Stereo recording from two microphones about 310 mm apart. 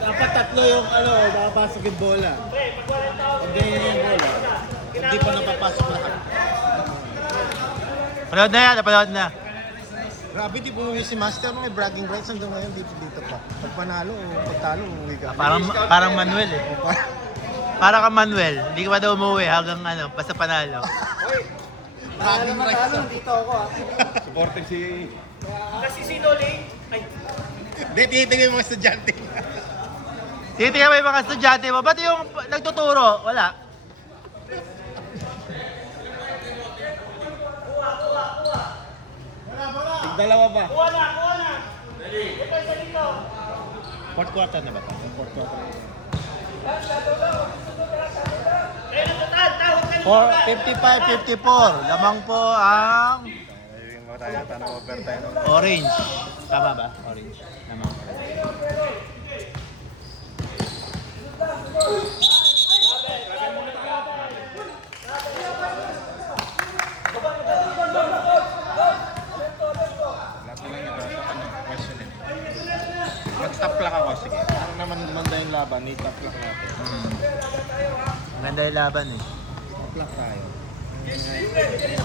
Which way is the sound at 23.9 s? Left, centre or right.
Right.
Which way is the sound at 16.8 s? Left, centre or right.
Centre.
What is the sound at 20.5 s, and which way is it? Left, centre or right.
A man's voice, centre.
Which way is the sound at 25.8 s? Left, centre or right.
Left.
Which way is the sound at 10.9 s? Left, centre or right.
Centre.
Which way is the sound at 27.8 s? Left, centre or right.
Right.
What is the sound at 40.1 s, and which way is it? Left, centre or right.
A man's voice, right.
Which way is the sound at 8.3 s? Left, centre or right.
Centre.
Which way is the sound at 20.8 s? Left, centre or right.
Centre.